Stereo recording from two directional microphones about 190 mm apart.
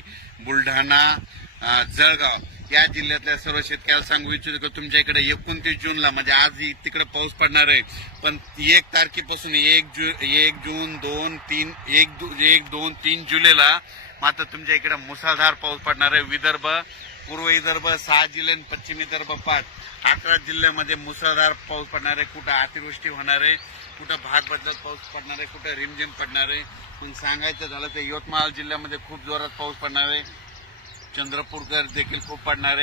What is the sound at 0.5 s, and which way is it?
A man's voice, 55° right (ahead or behind).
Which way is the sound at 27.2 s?
40° left (ahead or behind).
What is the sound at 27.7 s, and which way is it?
Speech, 15° left (ahead or behind).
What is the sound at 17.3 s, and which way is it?
Speech, 15° left (ahead or behind).